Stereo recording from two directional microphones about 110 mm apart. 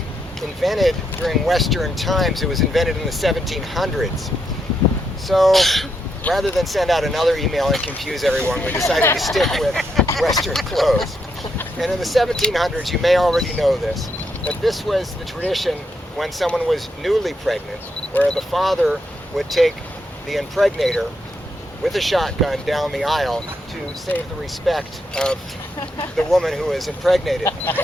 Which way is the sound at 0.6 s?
Centre (ahead or behind).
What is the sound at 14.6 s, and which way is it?
Speech, centre (ahead or behind).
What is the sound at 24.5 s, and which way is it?
Speech, centre (ahead or behind).